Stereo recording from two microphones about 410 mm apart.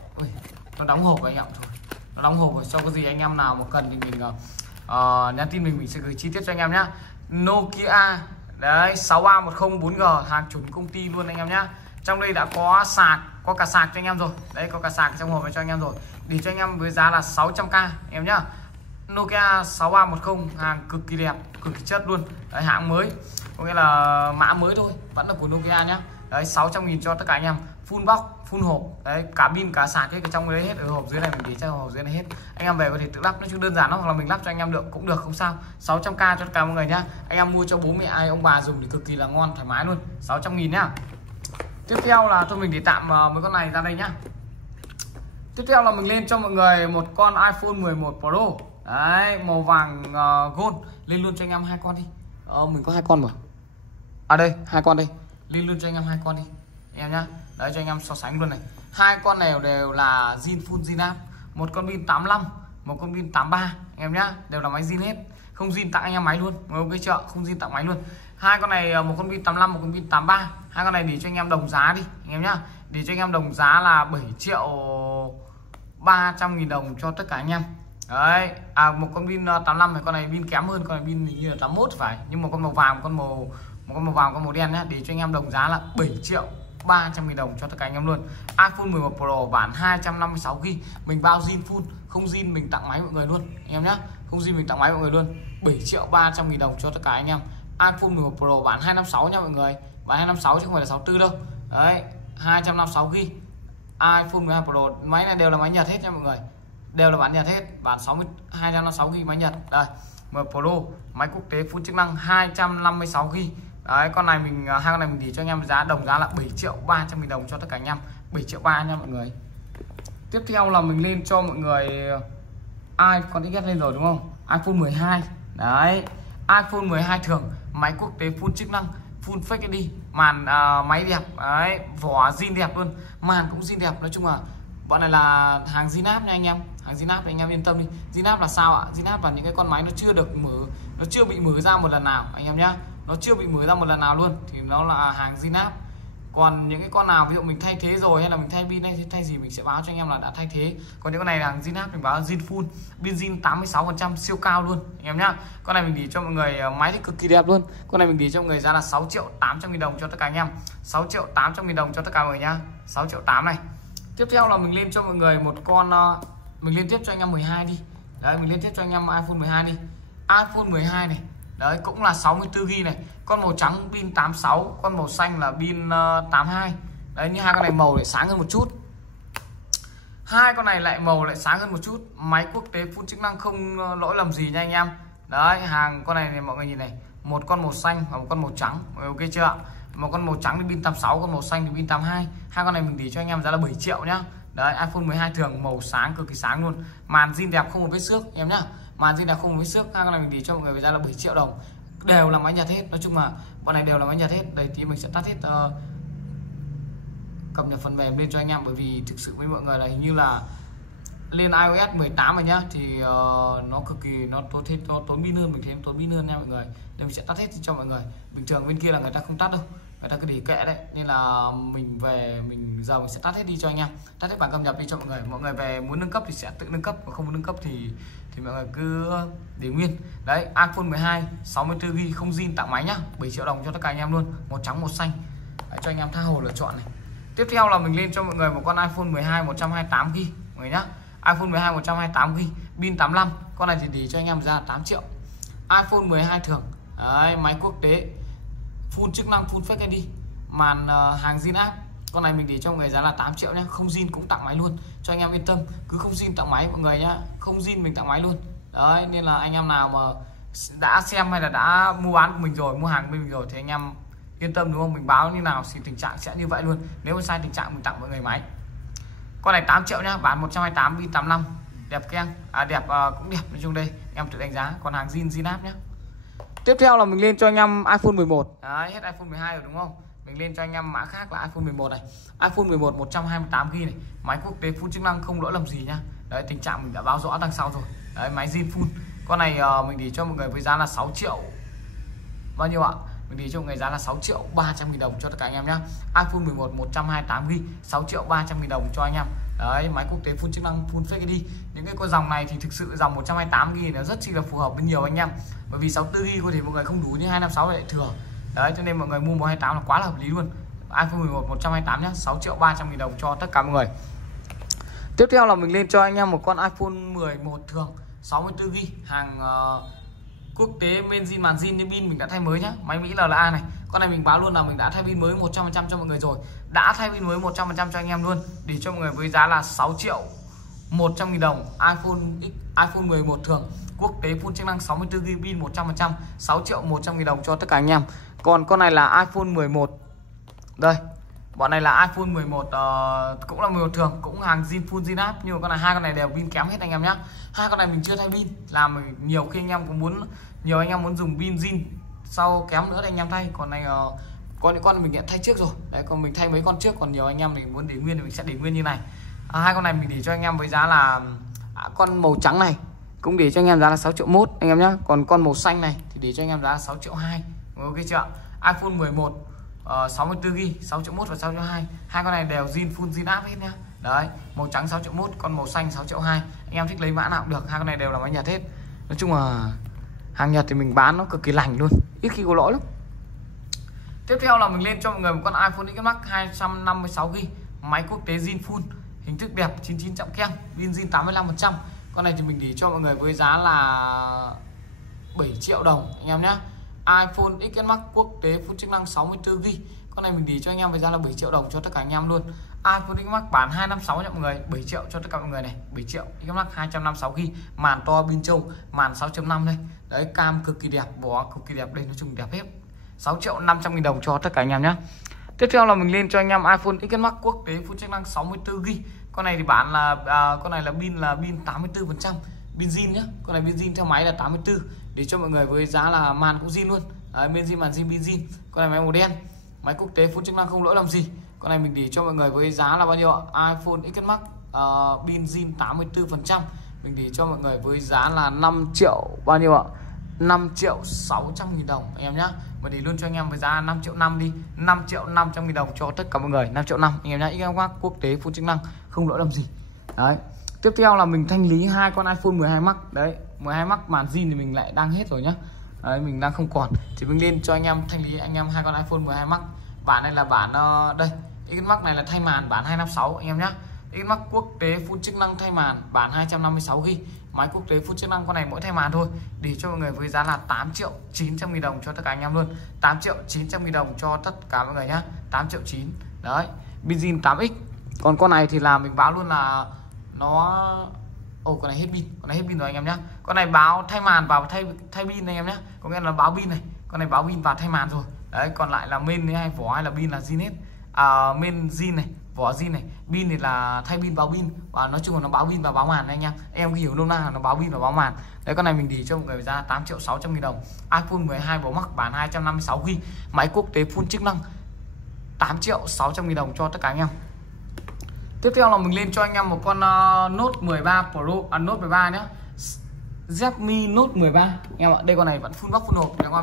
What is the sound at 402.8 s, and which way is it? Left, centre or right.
A woman's voice, centre.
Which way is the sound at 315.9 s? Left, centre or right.
Centre.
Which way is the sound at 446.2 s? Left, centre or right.
Centre.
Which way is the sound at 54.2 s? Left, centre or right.
Centre.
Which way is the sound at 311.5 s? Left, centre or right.
Centre.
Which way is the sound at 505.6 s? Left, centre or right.
Centre.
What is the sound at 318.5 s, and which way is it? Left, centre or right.
A man's voice, centre.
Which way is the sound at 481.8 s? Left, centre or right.
Centre.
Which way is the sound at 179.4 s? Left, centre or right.
Centre.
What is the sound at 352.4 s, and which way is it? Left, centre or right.
A woman's voice, centre.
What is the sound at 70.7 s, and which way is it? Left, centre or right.
A woman's voice, centre.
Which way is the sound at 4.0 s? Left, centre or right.
Centre.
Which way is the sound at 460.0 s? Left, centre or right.
Centre.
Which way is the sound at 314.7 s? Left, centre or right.
Centre.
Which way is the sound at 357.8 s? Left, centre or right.
Centre.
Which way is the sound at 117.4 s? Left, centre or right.
Centre.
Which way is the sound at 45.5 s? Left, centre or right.
Centre.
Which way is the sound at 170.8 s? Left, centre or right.
Centre.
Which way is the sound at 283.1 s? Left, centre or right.
Centre.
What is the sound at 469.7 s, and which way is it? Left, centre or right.
A man's voice, centre.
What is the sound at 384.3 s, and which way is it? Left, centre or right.
A man's voice, centre.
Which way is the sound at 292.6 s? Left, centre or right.
Centre.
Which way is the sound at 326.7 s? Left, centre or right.
Centre.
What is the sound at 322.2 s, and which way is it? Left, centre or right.
A man's voice, centre.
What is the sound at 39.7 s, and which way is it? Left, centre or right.
A man's voice, centre.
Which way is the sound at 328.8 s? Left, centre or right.
Centre.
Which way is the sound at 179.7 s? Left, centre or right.
Centre.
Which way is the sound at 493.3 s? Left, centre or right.
Centre.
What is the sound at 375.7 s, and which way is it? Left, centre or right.
A man's voice, centre.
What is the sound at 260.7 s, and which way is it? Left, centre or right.
A man's voice, centre.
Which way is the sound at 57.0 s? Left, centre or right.
Centre.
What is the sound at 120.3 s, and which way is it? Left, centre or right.
A man's voice, centre.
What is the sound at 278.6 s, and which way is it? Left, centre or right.
A man's voice, centre.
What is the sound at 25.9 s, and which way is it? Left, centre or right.
A man's voice, centre.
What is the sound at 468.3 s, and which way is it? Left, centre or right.
Speech, centre.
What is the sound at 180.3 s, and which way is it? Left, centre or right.
A woman's voice, centre.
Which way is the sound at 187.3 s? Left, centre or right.
Centre.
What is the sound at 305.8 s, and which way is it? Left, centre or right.
A man's voice, centre.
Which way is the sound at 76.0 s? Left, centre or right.
Centre.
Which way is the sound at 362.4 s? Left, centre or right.
Centre.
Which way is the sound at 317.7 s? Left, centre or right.
Left.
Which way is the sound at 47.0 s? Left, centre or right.
Centre.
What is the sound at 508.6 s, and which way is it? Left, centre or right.
Speech, centre.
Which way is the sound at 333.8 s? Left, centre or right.
Centre.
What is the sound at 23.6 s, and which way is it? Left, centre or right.
A man's voice, centre.